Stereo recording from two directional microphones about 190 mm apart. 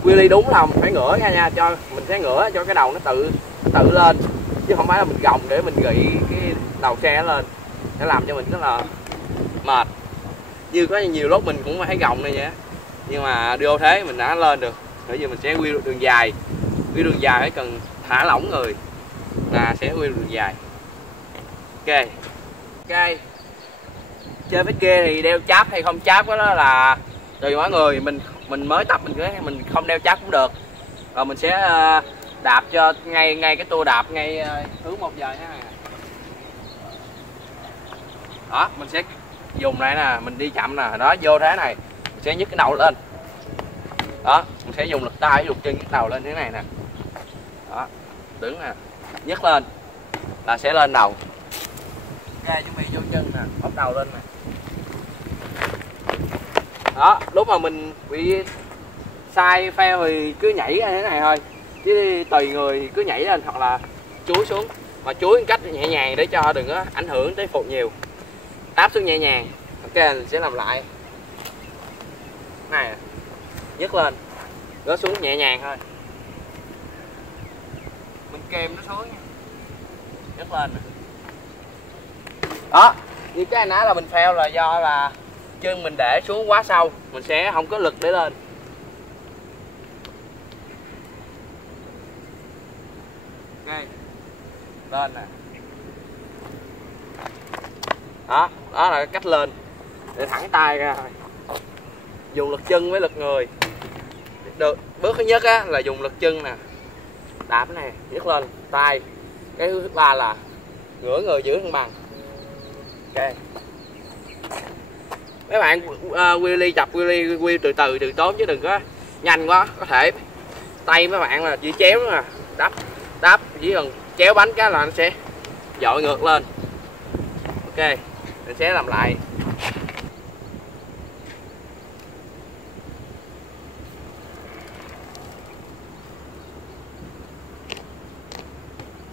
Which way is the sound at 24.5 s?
10° right (ahead or behind).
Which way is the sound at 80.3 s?
10° right (ahead or behind).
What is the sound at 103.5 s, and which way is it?
Chop, centre (ahead or behind).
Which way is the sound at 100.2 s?
10° right (ahead or behind).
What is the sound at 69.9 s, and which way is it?
Speech, 15° right (ahead or behind).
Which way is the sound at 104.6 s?
5° right (ahead or behind).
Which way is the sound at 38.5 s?
5° right (ahead or behind).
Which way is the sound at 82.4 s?
15° left (ahead or behind).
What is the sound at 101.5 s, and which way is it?
Speech, 25° right (ahead or behind).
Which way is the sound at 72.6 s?
10° right (ahead or behind).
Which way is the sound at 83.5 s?
20° left (ahead or behind).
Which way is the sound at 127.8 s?
5° right (ahead or behind).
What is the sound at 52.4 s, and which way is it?
Speech, 15° right (ahead or behind).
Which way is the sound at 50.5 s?
5° left (ahead or behind).